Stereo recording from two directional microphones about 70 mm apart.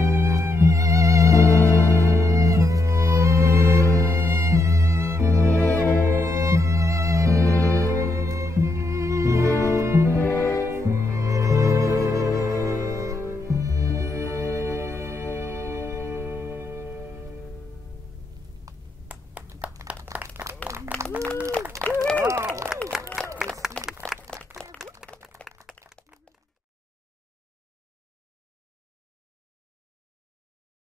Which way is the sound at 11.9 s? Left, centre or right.
Left.